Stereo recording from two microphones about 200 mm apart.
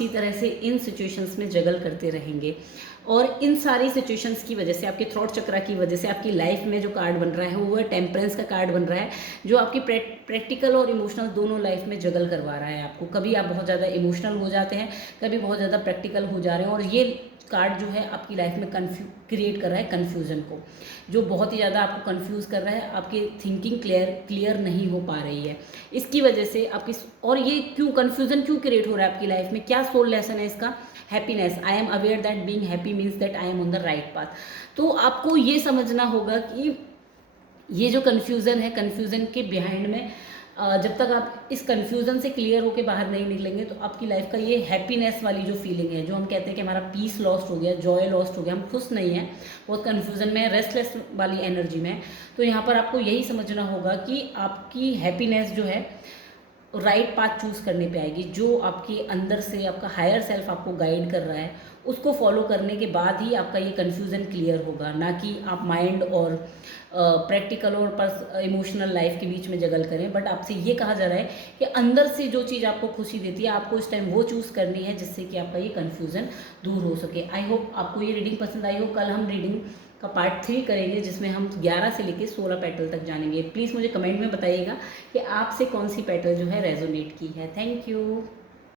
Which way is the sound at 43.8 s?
50° right (ahead or behind).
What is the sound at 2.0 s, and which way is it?
A woman's voice, 45° right (ahead or behind).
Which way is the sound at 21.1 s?
50° right (ahead or behind).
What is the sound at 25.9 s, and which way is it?
A woman's voice, 50° right (ahead or behind).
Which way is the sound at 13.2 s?
50° right (ahead or behind).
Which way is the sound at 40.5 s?
50° right (ahead or behind).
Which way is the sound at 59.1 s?
50° right (ahead or behind).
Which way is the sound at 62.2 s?
50° right (ahead or behind).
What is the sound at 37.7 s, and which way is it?
A woman's voice, 45° right (ahead or behind).